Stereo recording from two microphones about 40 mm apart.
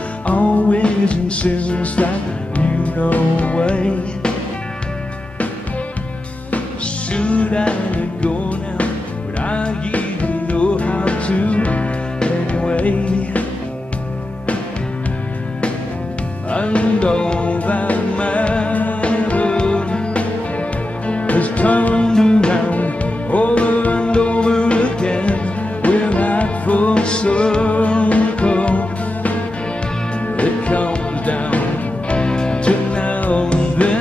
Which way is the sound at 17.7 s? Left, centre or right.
Left.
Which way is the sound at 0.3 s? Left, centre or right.
Left.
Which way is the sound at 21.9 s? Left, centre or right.
Centre.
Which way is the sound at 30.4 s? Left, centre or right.
Left.